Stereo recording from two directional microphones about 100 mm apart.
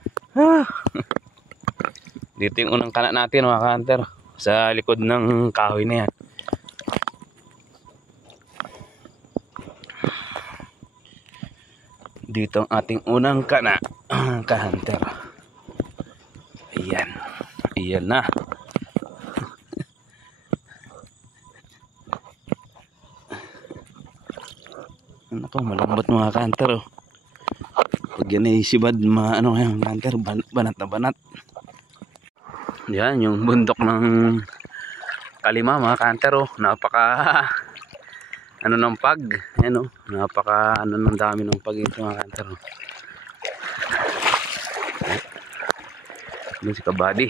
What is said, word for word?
Ah. Dito yung unang kanak natin mga ka-hunter. Sa likod ng kahoy na yan. Dito ang ating unang kanak ka-hunter. Ayan. Ayan na. Ano to, malambot mga ka-hunter oh. Pag yan ay sibad, mga ano yan ka-hunter, banat na banat. Yan yung bundok ng Kalima mga ka-hunter oh. Napaka ano ng pag. Yan oh. Napaka ano ng dami ng pag ito mga ka-hunter oh. Yan si Kabady.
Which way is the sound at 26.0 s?
10° right (ahead or behind).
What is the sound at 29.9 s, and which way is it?
Speech, 45° right (ahead or behind).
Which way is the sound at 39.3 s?
15° left (ahead or behind).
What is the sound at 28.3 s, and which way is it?
Speech, 45° right (ahead or behind).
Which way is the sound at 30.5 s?
35° right (ahead or behind).